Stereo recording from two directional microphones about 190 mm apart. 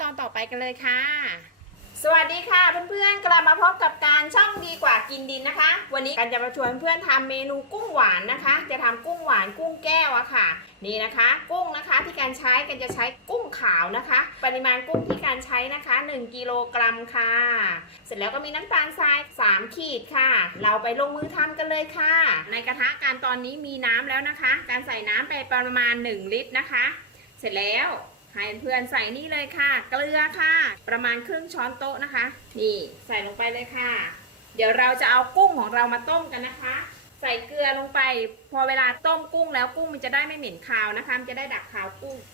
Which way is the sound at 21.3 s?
30° left (ahead or behind).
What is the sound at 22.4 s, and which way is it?
A woman's voice, 60° right (ahead or behind).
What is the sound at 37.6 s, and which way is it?
A woman's voice, 50° right (ahead or behind).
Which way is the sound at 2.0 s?
25° left (ahead or behind).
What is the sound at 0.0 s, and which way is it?
A woman's voice, 45° right (ahead or behind).